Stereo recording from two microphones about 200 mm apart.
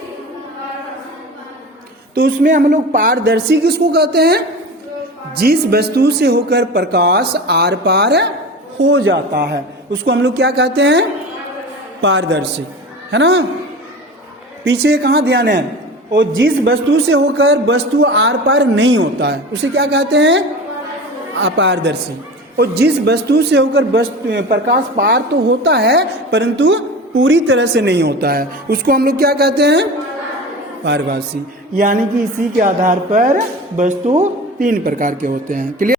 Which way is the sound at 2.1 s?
45° right (ahead or behind).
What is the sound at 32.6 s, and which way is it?
Speech, 40° right (ahead or behind).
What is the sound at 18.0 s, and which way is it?
A man's voice, 65° right (ahead or behind).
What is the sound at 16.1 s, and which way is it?
A man's voice, 65° right (ahead or behind).